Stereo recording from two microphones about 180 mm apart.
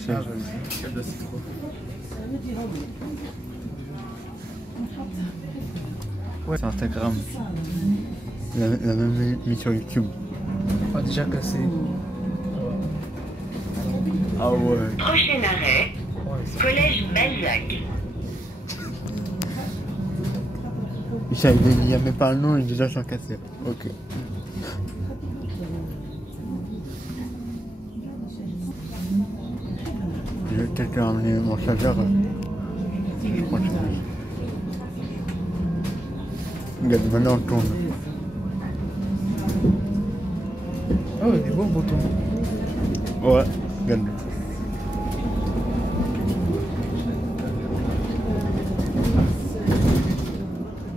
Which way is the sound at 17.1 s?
45° left (ahead or behind).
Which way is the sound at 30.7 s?
15° left (ahead or behind).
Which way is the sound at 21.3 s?
15° left (ahead or behind).